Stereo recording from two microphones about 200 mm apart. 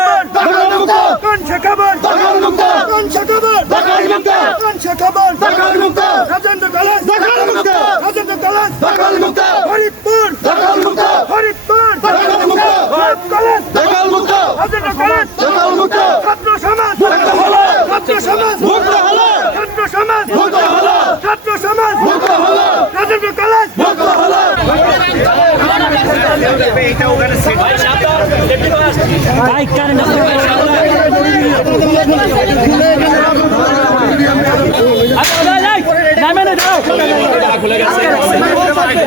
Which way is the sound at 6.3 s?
20° right (ahead or behind).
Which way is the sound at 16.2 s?
15° right (ahead or behind).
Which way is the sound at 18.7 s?
35° right (ahead or behind).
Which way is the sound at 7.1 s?
45° right (ahead or behind).